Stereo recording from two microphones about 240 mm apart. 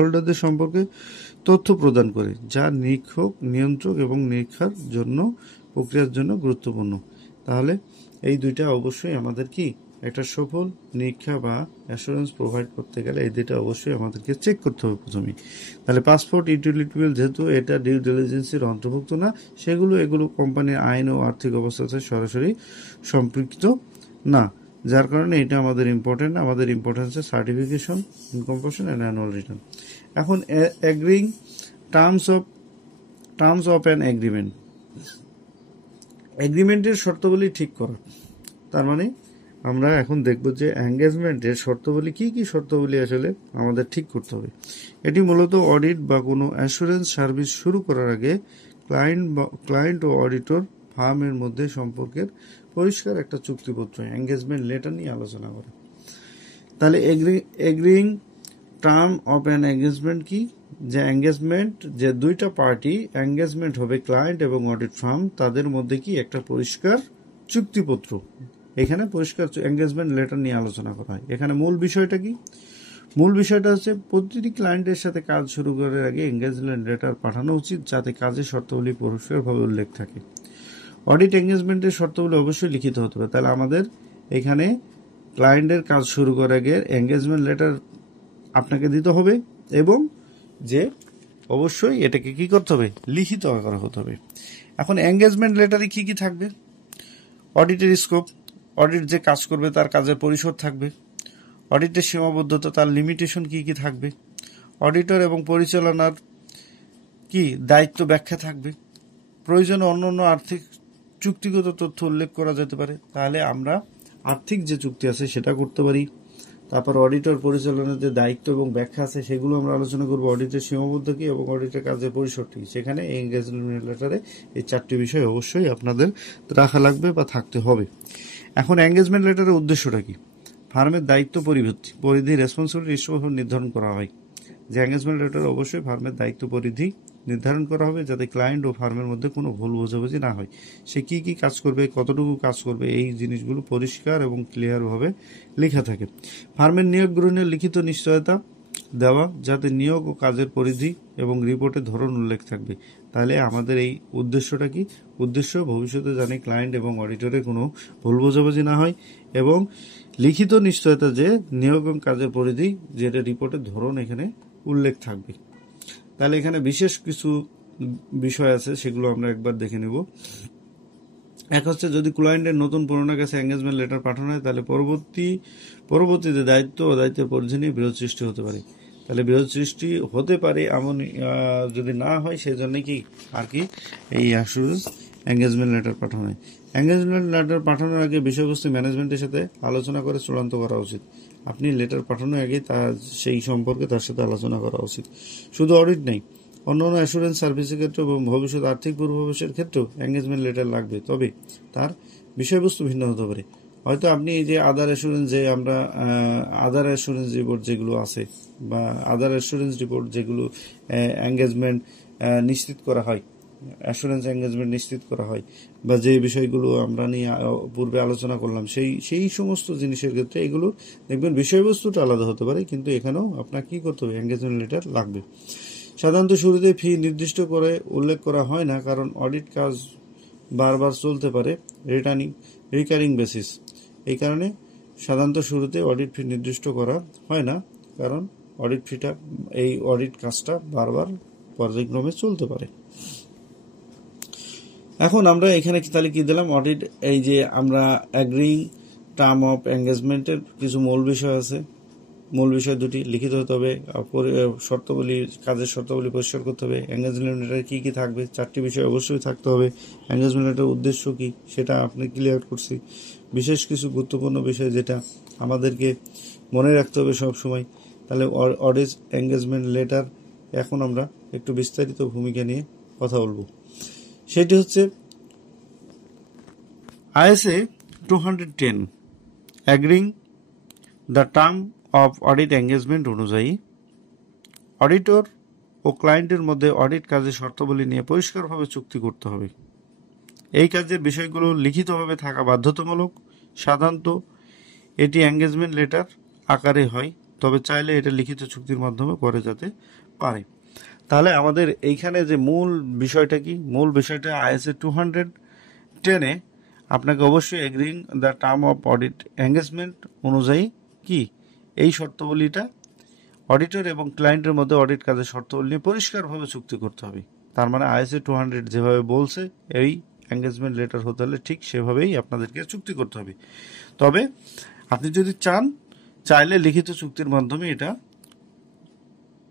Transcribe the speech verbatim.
হোল্ডারদের সম্পর্কে তথ্য প্রদান করে, যা নিরীক্ষক, নিয়ন্ত্রক এবং নিরীক্ষার জন্য প্রক্রিয়ার জন্য গুরুত্বপূর্ণ। তাহলে এই দুইটা অবশ্যই আমাদের কি একটা সফল নিরীক্ষা বা অ্যাসুরেন্স প্রোভাইড করতে গেলে এই দুইটা অবশ্যই আমাদেরকে চেক করতে হবে প্রথমেই। তাহলে পাসপোর্ট, ইউটিলিটি বিল যেহেতু এটা ডিউ ডিলিজেন্সের অন্তর্ভুক্ত না, সেগুলো এগুলো কোম্পানির আইন ও আর্থিক অবস্থার সাথে সরাসরি সম্পৃক্ত না, যার কারণে এটা আমাদের ইম্পর্টেন্ট। আমাদের importance certification, ইনকম্পোজিশন and annual return. এখন agreeing terms of terms of an agreement, এগ্রিমেন্টের শর্তাবলী ঠিক করা। তার মানে আমরা এখন দেখব যে এঙ্গেজমেন্টের শর্তাবলী কি কি শর্তাবলী আসলে আমাদের ঠিক করতে হবে। এটি মূলত অডিট বা কোনো অ্যাসুরেন্স সার্ভিস শুরু করার আগে ক্লায়েন্ট বা ক্লায়েন্ট ও অডিটর ফার্মের মধ্যে সম্পর্কের পরিষ্কার একটা চুক্তিপত্র, এঙ্গেজমেন্ট লেটার নিয়ে আলোচনা করে। তাহলে agri agreeing term of an engagement কি, যে এঙ্গেজমেন্ট যে দুইটা পার্টি এঙ্গেজমেন্ট হবে ক্লায়েন্ট এবং অডিট ফার্ম, তাদের মধ্যে কি একটা পরিষ্কার চুক্তিপত্র, এখানে পরিষ্কার এঙ্গেজমেন্ট লেটার নিয়ে আলোচনা করা হয়। এখানে মূল বিষয়টা কি, মূল বিষয়টা হচ্ছে প্রতিটি ক্লায়েন্টের সাথে কাজ শুরু করার আগে এঙ্গেজমেন্ট লেটার পাঠানো উচিত, যাতে কাজের শর্তাবলী পরিষ্কারভাবে উল্লেখ থাকে। অডিট এঙ্গেজমেন্টের শর্তাবলী অবশ্যই লিখিত হতে হবে। তাহলে আমাদের এখানে ক্লায়েন্টের কাজ শুরু করার আগে এঙ্গেজমেন্ট লেটার আপনাকে দিতে হবে এবং যে অবশ্যই এটাকে কি করতে হবে, লিখিত করা হতে হবে। এখন এঙ্গেজমেন্ট লেটারে কি কি থাকবে, অডিটের স্কোপ, অডিট যে কাজ করবে তার কাজের পরিসর থাকবে, অডিটের সীমাবদ্ধতা, তার লিমিটেশন কি কি থাকবে, অডিটর এবং পরিচালনার কি দায়িত্ব ব্যাখ্যা থাকবে, প্রয়োজনে অন্য অন্য আর্থিক চুক্তিগত তথ্য উল্লেখ করা যেতে পারে। তাহলে আমরা আর্থিক যে চুক্তি আছে সেটা করতে পারি। তারপর অডিটর পরিচালনার যে দায়িত্ব এবং ব্যাখ্যা আছে সেগুলো আমরা আলোচনা করবো, অডিটের সীমাবদ্ধ কি এবং অডিটের কাজের পরিসরটি। সেখানে এই এঙ্গেজমেন্ট লেটারে এই চারটি বিষয় অবশ্যই আপনাদের রাখা লাগবে বা থাকতে হবে। এখন এঙ্গেজমেন্ট লেটারের উদ্দেশ্যটা কি, ফার্মের দায়িত্ব পরিধি পরিধি রেসপন্সিবিলিটি নির্ধারণ করা হয়। যে এঙ্গেজমেন্ট লেটার অবশ্যই ফার্মের দায়িত্ব পরিধি নির্ধারণ করা হবে, যাতে ক্লায়েন্ট ও ফার্মের মধ্যে কোনো ভুল বোঝাবুঝি না হয়। সে কি কি কাজ করবে, কতটুকু কাজ করবে, এই জিনিসগুলো পরিষ্কার এবং ক্লিয়ারভাবে লেখা থাকে। ফার্মের নিয়োগ গ্রহণের লিখিত নিশ্চয়তা দেওয়া, যাতে নিয়োগ ও কাজের পরিধি এবং রিপোর্টের ধরন উল্লেখ থাকবে। তাহলে আমাদের এই উদ্দেশ্যটা কি, উদ্দেশ্য ভবিষ্যতে জানি ক্লায়েন্ট এবং অডিটরের কোনো ভুল বোঝাবুঝি না হয়, এবং লিখিত নিশ্চয়তা যে নিয়োগ এবং কাজের পরিধি, যেটা রিপোর্টের ধরন এখানে উল্লেখ থাকবে। তাহলে এখানে বিশেষ কিছু বিষয় আছে, সেগুলো আমরা একবার দেখে নেব। এক হচ্ছে যদি ক্লায়েন্টের নতুন পুরোনোর কাছে এঙ্গেজমেন্ট লেটার পাঠানো হয় তাহলে পরবর্তী পরবর্তীতে দায়িত্ব ও দায়িত্বের পরিধি নিয়ে বিরোধ সৃষ্টি হতে পারে। তাহলে বিরোধ সৃষ্টি হতে পারে এমন যদি না হয় সেই জন্য কি আর কি এই অ্যাসুরেন্স এঙ্গেজমেন্ট লেটার পাঠানো হয়। এঙ্গেজমেন্ট লেটার পাঠানোর আগে বিষয়বস্তু ম্যানেজমেন্টের সাথে আলোচনা করে চূড়ান্ত করা উচিত। আপনি লেটার পাঠানোর আগে তার সেই সম্পর্কে তার সাথে আলোচনা করা উচিত। শুধু অডিট নেই, অন্যান্য অ্যাসুরেন্স সার্ভিসের ক্ষেত্রে এবং ভবিষ্যৎ আর্থিক পূর্বাভাসের ক্ষেত্রেও এঙ্গেজমেন্ট লেটার লাগবে, তবে তার বিষয়বস্তু ভিন্ন হতে পারে। হয়তো আপনি এই যে আদার অ্যাসুরেন্স যে আমরা আদার অ্যাসুরেন্স রিপোর্ট যেগুলো আছে বা আদার অ্যাসুরেন্স রিপোর্ট যেগুলো এঙ্গেজমেন্ট নিশ্চিত করা হয়, অ্যাসুরেন্স এঙ্গেজমেন্ট নিশ্চিত করা হয় বা যে বিষয়গুলো আমরা নিয়ে পূর্বে আলোচনা করলাম সেই সেই সমস্ত জিনিসের ক্ষেত্রে এগুলো দেখবেন বিষয়বস্তুটা আলাদা হতে পারে, কিন্তু এখানেও আপনার কি করতে হবে, এঙ্গেজমেন্ট লেটার লাগবে। সাধারণত শুরুতে ফি নির্দিষ্ট করে উল্লেখ করা হয় না, কারণ অডিট কাজ বারবার চলতে পারে রিটার্নিং রিকারিং বেসিস। এই কারণে সাধারণত শুরুতে অডিট ফি নির্দিষ্ট করা হয় না, কারণ অডিট ফিটা এই অডিট কাজটা বারবার পর্যায়ক্রমে চলতে পারে। এখন আমরা এখানে তাহলে কি দিলাম, অডিট এই যে আমরা অ্যাগ্রিং টার্ম অফ এঙ্গেজমেন্টের কিছু মূল বিষয় আছে, মূল বিষয় দুটি লিখিত হতে হবে, শর্তাবলী কাজের শর্তাবলী পরিষ্কার করতে হবে, এঙ্গেজমেন্ট লেটারে কি কি থাকবে চারটি বিষয় অবশ্যই থাকতে হবে, এঙ্গেজমেন্ট লেটারের উদ্দেশ্য কি সেটা আপনি ক্লিয়ার করছি, বিশেষ কিছু গুরুত্বপূর্ণ বিষয় যেটা আমাদেরকে মনে রাখতে হবে সব সময়। তাহলে অডিট এঙ্গেজমেন্ট লেটার এখন আমরা একটু বিস্তারিত ভূমিকা নিয়ে কথা বলবো। সেটি হচ্ছে ISA two hundred ten agreeing the term of audit engagement অনুযায়ী অডিটর ও ক্লায়েন্টের মধ্যে অডিট কাজের শর্তাবলী নিয়ে পরিষ্কারভাবে চুক্তি করতে হবে। এই কাজের বিষয়গুলো লিখিতভাবে থাকা বাধ্যতামূলক। সাধারণত এটি এঙ্গেজমেন্ট লেটার আকারে হয়, তবে চাইলে এটা লিখিত চুক্তির মাধ্যমে করে যেতে পারে। তাহলে আমাদের এইখানে যে মূল বিষয়টা কি, মূল বিষয়টা আইএসএ টু হান্ড্রেড টেনে আপনাকে অবশ্যই agreeing the term of audit engagement অনুযায়ী কি এই শর্তাবলীটা অডিটর এবং ক্লায়েন্টের মধ্যে অডিট কাজের শর্তাবলী নিয়ে পরিষ্কারভাবে চুক্তি করতে হবে। তার মানে আইএসএ টু হান্ড্রেড যেভাবে বলছে এই এঙ্গেজমেন্ট লেটার হতে হলে ঠিক সেভাবেই আপনাদেরকে চুক্তি করতে হবে। তবে আপনি যদি চান চাইলে লিখিত চুক্তির মাধ্যমে এটা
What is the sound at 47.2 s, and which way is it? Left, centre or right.
Speech, right.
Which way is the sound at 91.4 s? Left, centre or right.
Right.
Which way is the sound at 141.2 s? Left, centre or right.
Right.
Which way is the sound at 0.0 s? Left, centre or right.
Right.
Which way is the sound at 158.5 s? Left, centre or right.
Right.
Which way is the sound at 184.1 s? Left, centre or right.
Right.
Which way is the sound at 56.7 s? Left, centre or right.
Right.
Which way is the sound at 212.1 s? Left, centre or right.
Right.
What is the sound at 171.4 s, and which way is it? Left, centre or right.
A man's voice, right.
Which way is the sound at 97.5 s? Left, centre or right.
Right.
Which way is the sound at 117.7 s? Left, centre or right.
Right.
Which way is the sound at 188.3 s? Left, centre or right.
Right.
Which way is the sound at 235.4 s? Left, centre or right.
Right.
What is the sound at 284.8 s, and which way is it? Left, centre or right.
A man's voice, right.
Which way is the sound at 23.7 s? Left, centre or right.
Right.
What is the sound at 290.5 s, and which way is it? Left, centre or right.
A man's voice, right.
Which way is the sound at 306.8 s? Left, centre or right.
Right.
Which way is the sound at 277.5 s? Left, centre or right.
Right.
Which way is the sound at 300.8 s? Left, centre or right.
Right.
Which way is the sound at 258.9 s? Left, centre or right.
Right.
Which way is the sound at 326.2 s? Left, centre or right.
Right.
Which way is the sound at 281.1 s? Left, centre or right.
Right.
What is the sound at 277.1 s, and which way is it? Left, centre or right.
Speech, right.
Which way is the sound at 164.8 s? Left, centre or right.
Right.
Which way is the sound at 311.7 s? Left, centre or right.
Right.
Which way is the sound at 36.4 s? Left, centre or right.
Right.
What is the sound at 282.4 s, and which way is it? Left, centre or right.
A man's voice, right.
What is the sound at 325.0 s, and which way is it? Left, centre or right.
Speech, centre.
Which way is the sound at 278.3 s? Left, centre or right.
Right.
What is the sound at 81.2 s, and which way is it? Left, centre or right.
Speech, right.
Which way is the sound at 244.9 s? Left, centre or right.
Right.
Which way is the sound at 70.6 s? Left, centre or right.
Right.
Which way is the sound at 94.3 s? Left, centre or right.
Right.